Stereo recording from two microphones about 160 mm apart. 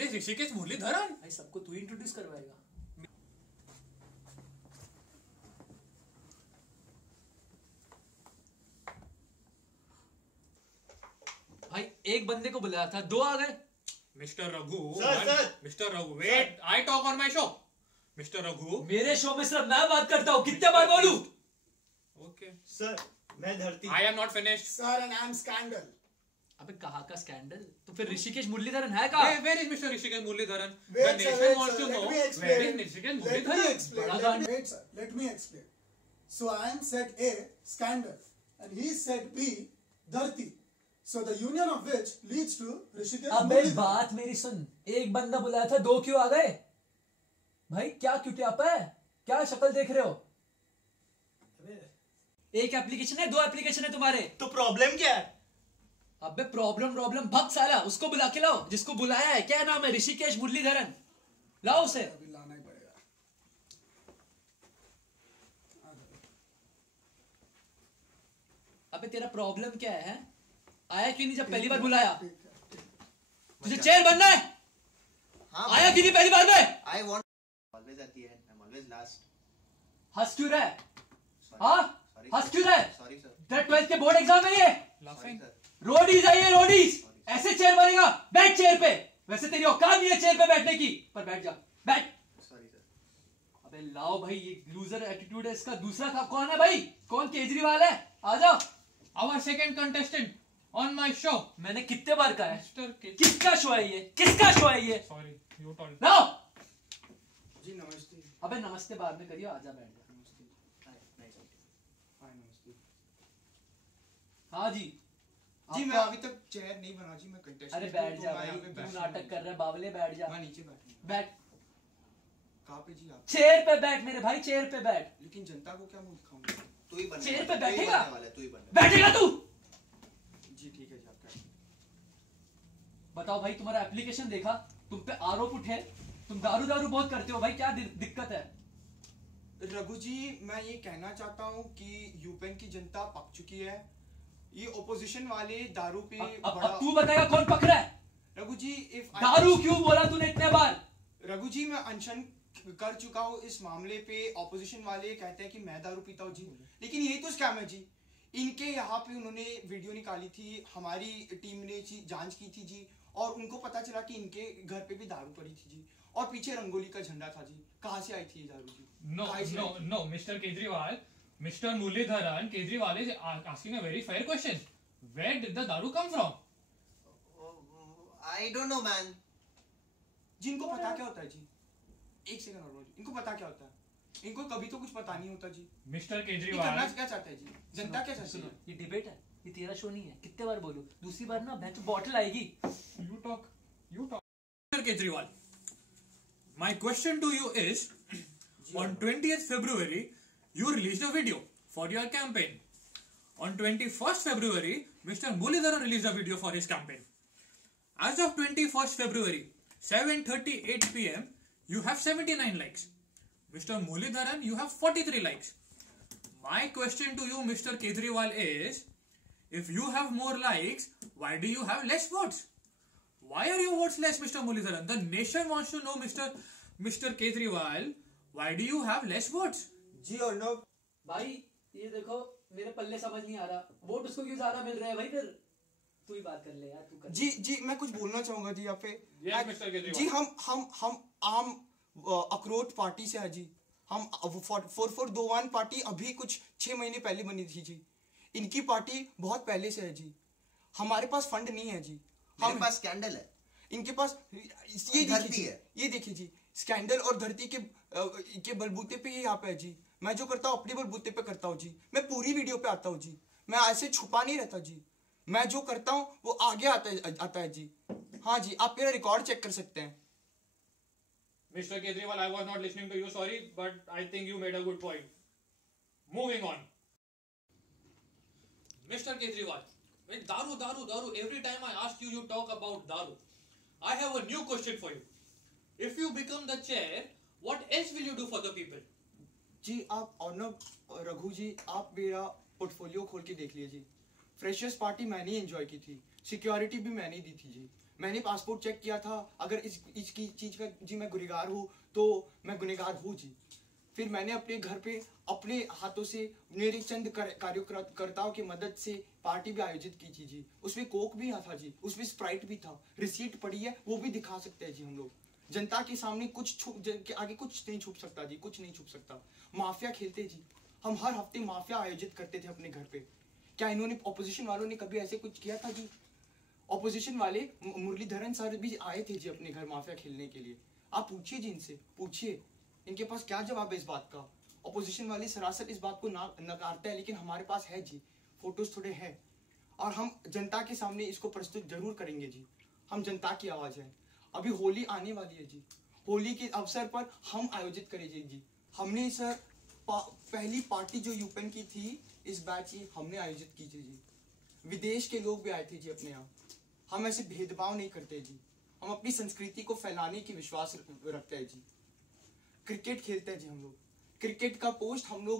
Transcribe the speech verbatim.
ऋषिकेश मुरलीधरन भाई, सबको तू इंट्रोड्यूस करवाएगा। भाई एक बंदे को बुलाया था, दो आ गए। Mister Raghu, mister Raghu, wait, I talk on my show. Mister Raghu, मेरे शो में सिर्फ मैं बात करता हूँ, कितने बार बोलूं? ओके सर, मैं धरती। I am not finished sir and I am scandal. अबे कहाँ का स्कैंडल? तो फिर ऋषिकेश मुरलीधरन है कहाँ? Where is Mister Rishikesh Muraleedharan? The nation wants to know where is Rishikesh Muraleedharan? Wait sir, let me explain. So I am said A, scandal, and he said B, धरती. So the union of which leads to Rishikesh Muraleedharan. अबे बात मेरी सुन, एक बंदा बुलाया था, दो क्यों आ गए? भाई क्या क्यूटियापा है? क्या शक्ल देख रहे हो? एक एप्लीकेशन है, दो एप्लीकेशन है तुम्हारे, तो प्रॉब्लम क्या है? अबे प्रॉब्लम प्रॉब्लम भग साला, उसको बुला के लाओ जिसको बुलाया है। क्या नाम है? ऋषिकेश मुरलीधरन। लाओ उसे। अभी लाना ही पड़ेगा। अबे तेरा प्रॉब्लम क्या है? आया क्यों नहीं जब पहली बार बुलाया? तुझे चेयर बनना है? हाँ, आया क्यों नहीं पहली बार में? I want always at the end. I'm always last. हंस क्यों रहा है? हाँ? हंस क्यों रहा है? Sorry sir. तेरा ट्वेल्थ के बोर्ड एग्जाम है ये? Sorry sir. रोडीज है ये, रोडीज। ऐसे चेयर बनेगा? बैठ चेयर पे। वैसे तेरी औकात नहीं है चेयर पे बैठने की, पर बैठ जा, बैठ। Sorry sir. अबे लाओ भाई, ये लूजर एटीट्यूड है इसका। दूसरा था कौन है भाई? कौन? केजरीवाल है। आ जाओ। Our second contestant on my show. मैंने कितने बार कहा है? किसका शो है ये? किसका शो है ये? Sorry, you told. लाओ जी। नमस्ते। अबे नमस्ते बाद में करियो, आजा बैठ जा। नमस्ते। नहीं सर। हां नमस्ते। हाँ जी जी, मैं अभी तक चेयर नहीं बना जी, मैं कंटेस्टेंट। अरे बैठ जा भाई, तू नाटक कर रहा है बावले, बैठ जा। मैं नीचे बैठूंगा। बैठ। कहां पे जी आप? चेयर पे बैठ मेरे भाई, चेयर पे बैठ। लेकिन जनता को क्या मुंह दिखाऊंगा? तू ही बनने चेयर पे बैठेगा वाला है, तू ही बनने बैठेगा तू। जी ठीक है जी, आप क्या बताओ भाई? तुम्हारा एप्लीकेशन देखा, तुम पे आरोप उठे, तुम दारू दारू बहुत करते हो भाई, क्या दिक्कत है? रघु जी, मैं ये कहना चाहता हूँ कि यूपी की जनता पक चुकी है। ये ओपोजिशन वाले दारू पे अब, बड़ा... अब तू बताएगा कौन पक रहा है? रघु जी, इफ दारू क्यों बोला तूने इतने बार? रघु जी, मैं अनशन कर चुका हूँ इस मामले पे। ओपोजिशन वाले कहते हैं कि मैं दारू पीता हूँ जी, लेकिन यही तो स्कैम है जी। इनके यहाँ पे उन्होंने वीडियो निकाली थी, हमारी टीम ने जांच की थी जी, और उनको पता चला कि इनके घर पे भी दारू पड़ी थी जी, और पीछे रंगोली का झंडा था जी। कहाँ से आई थी ये दारू जी? No no no mister Kejriwal, Mister Muralidharan, Kejriwal is asking a very fair question. Where did the daru come from? I don't know, man. जी इनको पता क्या होता है जी? एक सेकंड और जी, इनको पता क्या होता है? इनको कभी तो कुछ पता नहीं होता जी। मिस्टर केजरीवाल करना क्या चाहते हैं जी? जनता क्या चाहती है? ये डिबेट है, ये तेरा शो नहीं है। कितने बार बोलूं? दूसरी बार ना बेंच बॉटल आएगी। You talk, you talk. Mister Kejriwal, my question to you is, on twentieth February, you released a video for your campaign. On twenty-first February, Mister Muralidharan released a video for his campaign. As of twenty-first February, seven thirty-eight p m, you have seventy-nine likes. Mister Muralidharan, you have forty-three likes. My question to you, Mister Kejriwal, is, if you have more likes, why do you have less votes? Why are your votes less, Mister Muralidharan? The nation wants to know, Mister Mister Kejriwal, why do you have less votes? जी और no भाई, ये देखो मेरे पल्ले समझ नहीं आ रहा, vote उसको क्यों ज्यादा मिल रहे हैं भाई? फिर तू ही बात कर ले यार, तू कर। जी जी मैं कुछ बोलना चाहूंगा जी यहाँ पे। yes, मिस्टर केजरीवाल जी, हम हम हम आम अखरोट पार्टी से है जी। हम फोर फोर दो वन पार्टी अभी कुछ छह महीने पहले बनी थी जी। इनकी पार्टी बहुत पहले से है जी। हमारे पास फंड नहीं है जी, हमारे पास स्कैंडल है, इनके पास ये धरती है। ये देखिए जी, स्कैंडल और धरती के के बलबूते पे ये यहाँ पे है जी। मैं जो करता हूँ अपने बलबूते पे करता हूँ जी। मैं पूरी वीडियो पे आता हूँ जी, मैं ऐसे छुपा नहीं रहता जी। मैं जो करता हूँ वो आगे आता है आता है जी। हाँ जी, आप मेरा रिकॉर्ड चेक कर सकते हैं। Mister Kejriwal, I was not listening to you, sorry, but I think you made a good point. Moving on. Mister Kejriwal, with daru, daru, daru, every time I ask you, you talk about daru. I have a new question for you. If you become the chair, what else will you do for the people? जी आप अर्नब रघु जी, आप मेरा portfolio खोल के देख लीजिए जी। Freshers party मैंने enjoy की थी, सिक्योरिटी भी मैंने दी थी जी। मैंने पासपोर्ट चेक किया था। अगर इस इसकी चीज का जी मैं गुनहगार हूँ तो मैं गुनहगार हूँ जी। फिर मैंने अपने घर पे अपने हाथों से मेरे चंद कार्यकर्ताओं की मदद से पार्टी भी आयोजित की थी जी। उसमें कोक भी था जी, उसमें स्प्राइट भी था। रिसीट पड़ी है, वो भी दिखा सकते हैं जी। हम लोग जनता के सामने कुछ छुप के आगे कुछ नहीं छुप सकता जी, कुछ नहीं छुप सकता। माफिया खेलते जी, हम हर हफ्ते माफिया आयोजित करते थे अपने घर पे। क्या इन्होंने ऑपोजिशन वालों ने कभी ऐसे कुछ किया था जी? ऑपोजिशन वाले मुरलीधरन सर भी आए थे जी अपने घर माफिया खेलने के लिए। आप पूछिए जी इनसे, पूछिए इनके पास क्या जवाब है इस बात का। ऑपोजिशन वाले सरासर इस बात को ना नकारते हैं, लेकिन हमारे पास है जी, फोटोज थोड़े हैं और हम जनता के सामने इसको प्रस्तुत जरूर करेंगे जी। हम जनता की आवाज है। अभी होली आने वाली है जी, होली के अवसर पर हम आयोजित करेंगे जी। हमने सर पा, पहली पार्टी जो यूपीएन की थी इस बैच की हमने आयोजित की थी जी। विदेश के लोग भी आए थे जी अपने यहाँ। हम ऐसे भेदभाव नहीं करते जी, हम अपनी संस्कृति को फैलाने की विश्वास रखते हैं जी। क्रिकेट खेलते हैं जी हम लोग, क्रिकेट का पोस्ट हम लोग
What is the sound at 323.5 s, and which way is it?
Speech, 5° right (ahead or behind).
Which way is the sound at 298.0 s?
10° right (ahead or behind).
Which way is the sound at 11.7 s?
5° right (ahead or behind).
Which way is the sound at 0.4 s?
5° left (ahead or behind).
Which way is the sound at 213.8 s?
15° left (ahead or behind).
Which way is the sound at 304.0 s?
5° right (ahead or behind).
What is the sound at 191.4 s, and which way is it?
Speech, 15° left (ahead or behind).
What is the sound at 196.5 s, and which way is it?
Speech, 15° left (ahead or behind).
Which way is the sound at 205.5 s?
15° left (ahead or behind).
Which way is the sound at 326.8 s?
5° right (ahead or behind).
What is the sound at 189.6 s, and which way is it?
Speech, 15° left (ahead or behind).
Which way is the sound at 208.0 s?
15° left (ahead or behind).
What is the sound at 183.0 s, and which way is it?
Speech, centre (ahead or behind).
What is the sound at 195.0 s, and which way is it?
Speech, 15° left (ahead or behind).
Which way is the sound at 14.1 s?
5° left (ahead or behind).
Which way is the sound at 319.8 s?
5° right (ahead or behind).